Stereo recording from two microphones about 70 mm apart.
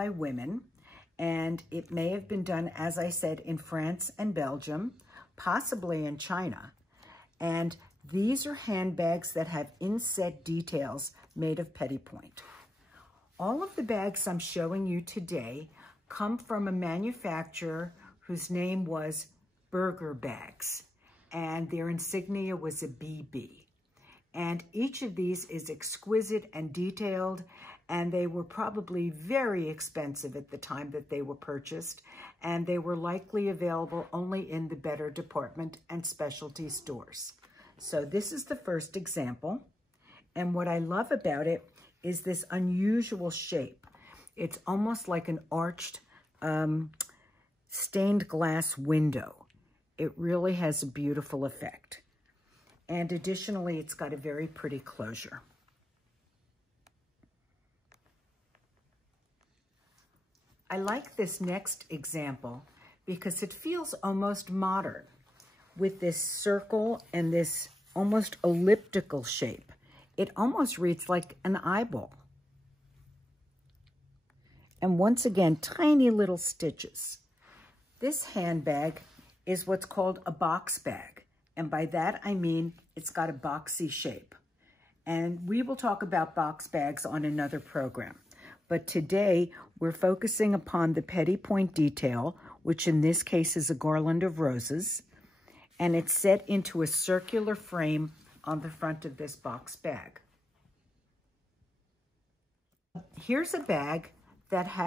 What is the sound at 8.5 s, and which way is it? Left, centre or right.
Speech, right.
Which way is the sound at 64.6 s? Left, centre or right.
Right.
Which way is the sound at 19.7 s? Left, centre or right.
Centre.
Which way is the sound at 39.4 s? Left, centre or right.
Right.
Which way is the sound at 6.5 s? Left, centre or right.
Right.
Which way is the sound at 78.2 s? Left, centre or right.
Right.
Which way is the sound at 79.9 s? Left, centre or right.
Right.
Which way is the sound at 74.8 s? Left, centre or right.
Right.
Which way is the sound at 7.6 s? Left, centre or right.
Right.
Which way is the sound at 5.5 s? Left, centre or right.
Right.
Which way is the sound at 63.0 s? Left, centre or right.
Right.